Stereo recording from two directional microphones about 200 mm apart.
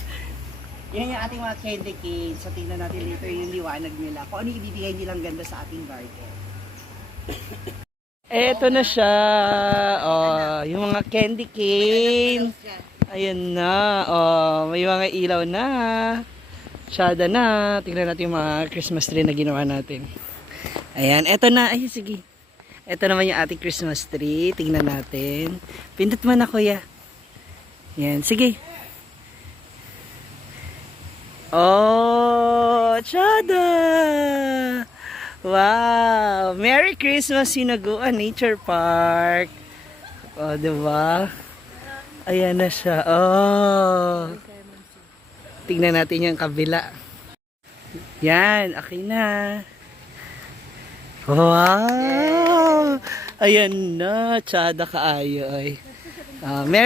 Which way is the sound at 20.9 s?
30° right (ahead or behind).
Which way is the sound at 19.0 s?
5° right (ahead or behind).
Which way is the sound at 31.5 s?
5° right (ahead or behind).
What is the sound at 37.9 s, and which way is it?
Speech, centre (ahead or behind).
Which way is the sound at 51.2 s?
10° right (ahead or behind).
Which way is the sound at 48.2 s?
10° right (ahead or behind).